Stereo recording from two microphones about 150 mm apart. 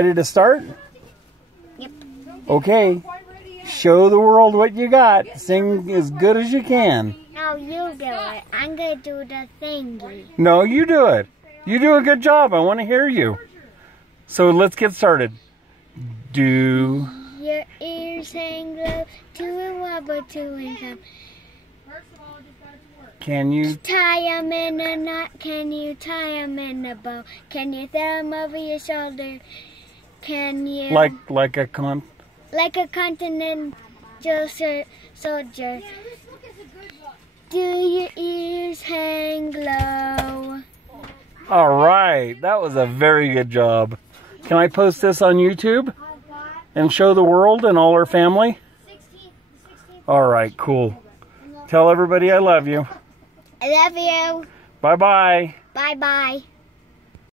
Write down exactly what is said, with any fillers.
Ready to start? Yep. Okay. Show the world what you got. Sing as good as you can. No, you do it. I'm going to do the thingy. No, you do it. You do a good job. I want to hear you. So let's get started. Do. Your ears hang low, two and wobble, two and come. Can you tie them in a knot? Can you tie them in a bow? Can you throw them over your shoulder? Can you... Like like a con... Like a continental soldier. Do your ears hang low? All right. That was a very good job. Can I post this on YouTube and show the world and all our family? All right, cool. Tell everybody I love you. I love you. Bye-bye. Bye-bye.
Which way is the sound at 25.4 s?
30° left (ahead or behind).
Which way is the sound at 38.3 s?
30° left (ahead or behind).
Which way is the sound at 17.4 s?
25° left (ahead or behind).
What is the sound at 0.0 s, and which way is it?
Speech, 25° right (ahead or behind).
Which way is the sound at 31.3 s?
10° right (ahead or behind).